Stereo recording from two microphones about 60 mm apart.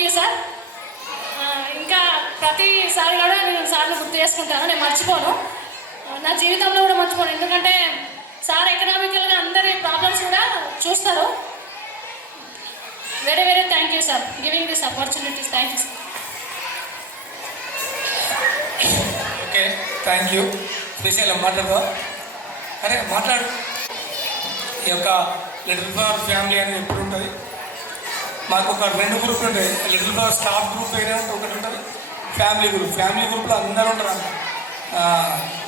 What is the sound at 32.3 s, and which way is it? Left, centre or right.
A man's voice, right.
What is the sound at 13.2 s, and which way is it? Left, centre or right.
A woman's voice, right.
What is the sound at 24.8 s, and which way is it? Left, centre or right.
A man's voice, right.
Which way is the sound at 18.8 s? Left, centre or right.
Right.